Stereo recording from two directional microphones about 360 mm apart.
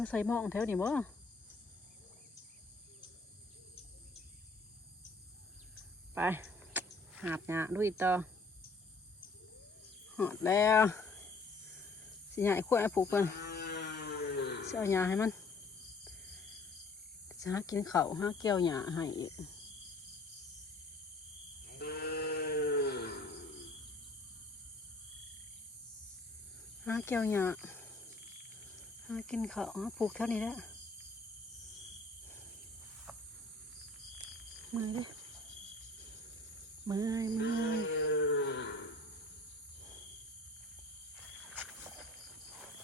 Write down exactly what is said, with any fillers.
ใส่หม้อแถวนี้บ่ไปหาบหยาลุยต่อหอดแล้วสิหยาขั้วไอ้ผูกมันเสียหยาให้มันจะหากินเขาหาเกี่ยวหยาให้อีกหาเกี่ยวหยาหากินเขาหาผูกเท่านี้แหละมือดิมือมือ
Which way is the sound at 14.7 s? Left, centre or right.
Centre.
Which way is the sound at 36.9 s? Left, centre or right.
Centre.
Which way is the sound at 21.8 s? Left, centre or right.
Left.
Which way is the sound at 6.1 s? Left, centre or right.
Centre.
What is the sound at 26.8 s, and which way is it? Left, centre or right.
Speech, centre.